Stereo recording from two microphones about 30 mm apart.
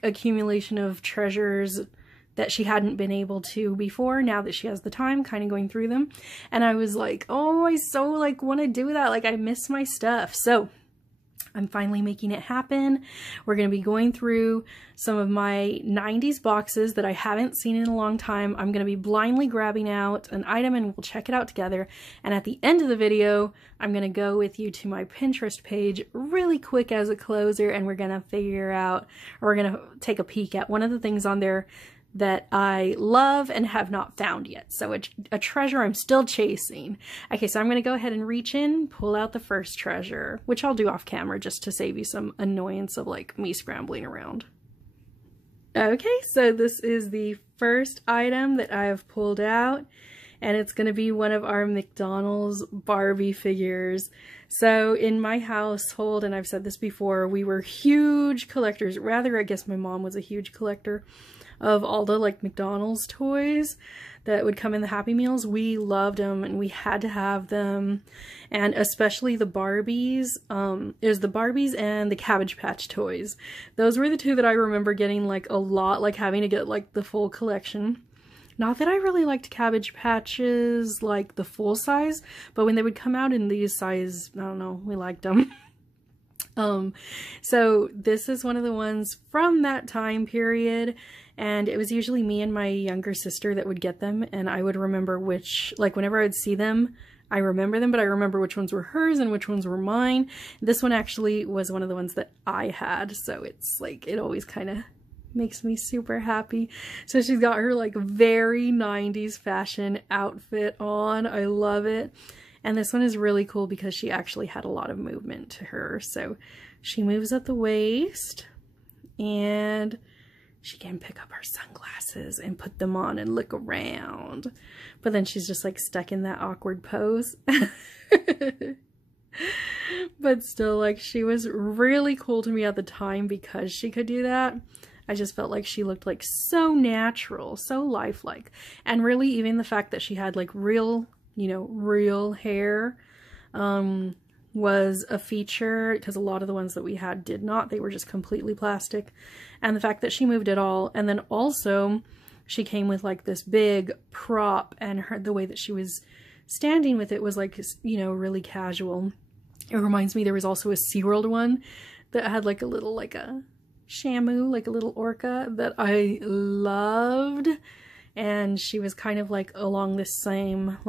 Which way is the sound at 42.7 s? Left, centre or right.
Centre.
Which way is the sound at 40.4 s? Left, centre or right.
Centre.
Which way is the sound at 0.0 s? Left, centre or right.
Centre.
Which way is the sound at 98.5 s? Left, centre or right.
Centre.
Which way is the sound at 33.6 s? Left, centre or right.
Centre.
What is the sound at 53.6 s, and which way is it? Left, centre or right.
Speech, centre.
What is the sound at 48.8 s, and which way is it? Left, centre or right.
Speech, centre.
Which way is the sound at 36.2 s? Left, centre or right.
Centre.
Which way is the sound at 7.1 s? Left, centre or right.
Centre.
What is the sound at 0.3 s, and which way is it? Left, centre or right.
A woman's voice, centre.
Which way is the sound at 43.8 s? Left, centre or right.
Centre.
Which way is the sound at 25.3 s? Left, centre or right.
Centre.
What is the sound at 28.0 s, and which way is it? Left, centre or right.
A woman's voice, right.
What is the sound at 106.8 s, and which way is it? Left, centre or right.
Speech, centre.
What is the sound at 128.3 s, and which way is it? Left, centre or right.
Speech, centre.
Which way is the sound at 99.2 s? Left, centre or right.
Centre.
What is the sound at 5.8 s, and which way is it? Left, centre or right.
Speech, left.